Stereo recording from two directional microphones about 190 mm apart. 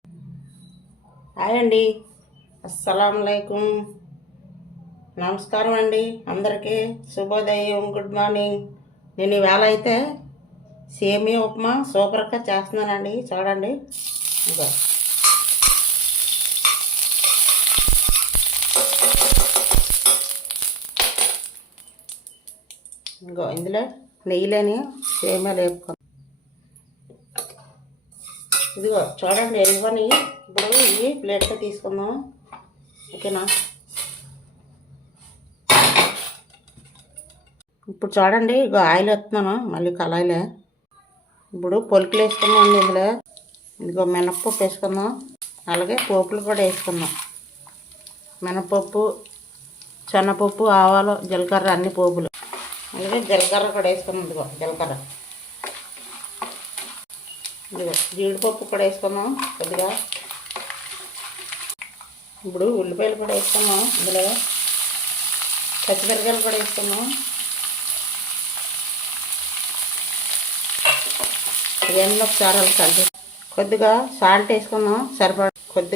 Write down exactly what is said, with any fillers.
Hi అండి, అస్సలాముఅలైకుం. నమస్కారం అండి అందరికీ. శుభోదయం, గుడ్ మార్నింగ్. నేను ఈవేళ అయితే సేమియా ఉప్మా సూపర్గా చేస్తున్నానండి. చూడండి, ఇంకా ఇంకో ఇందులో నెయ్యిలేని సేమియా లేపుకో. ఇదిగో చూడండి, ఇదిగోని ఇప్పుడు ఇవి ప్లేట్లో తీసుకుందాం. ఓకేనా? ఇప్పుడు చూడండి, ఇగో ఆయిల్ వేస్తున్నాను మళ్ళీ కళాయిలే. ఇప్పుడు పొలికలు వేసుకుందాం అండి. ఇందులో ఇదిగో మినప్పప్పు వేసుకుందాం, అలాగే పోపులు కూడా వేసుకుందాం. మినపప్పు, శనగపప్పు, ఆవాలు, జీలకర్ర, అన్ని పోపులు. అలాగే జీలకర్ర కూడా వేసుకున్నాం. ఇదిగో జీలకర్ర, ఇదిగో జీడిపప్పు కూడా వేసుకున్నాం కొద్దిగా. ఇప్పుడు ఉల్లిపాయలు కూడా వేసుకున్నాం. ఇందులో పచ్చిమిరపకాయలు కూడా వేసుకున్నాం. ఇవన్నీ ఒకసారి కలిపి కొద్దిగా సాల్ట్ వేసుకున్నాం సరిపడ. కొద్దిగా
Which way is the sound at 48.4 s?
5° left (ahead or behind).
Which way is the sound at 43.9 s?
10° left (ahead or behind).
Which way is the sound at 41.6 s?
5° left (ahead or behind).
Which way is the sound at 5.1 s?
40° left (ahead or behind).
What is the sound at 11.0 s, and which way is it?
Speech, 35° left (ahead or behind).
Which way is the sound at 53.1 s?
35° left (ahead or behind).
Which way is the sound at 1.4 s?
30° left (ahead or behind).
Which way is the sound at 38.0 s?
10° left (ahead or behind).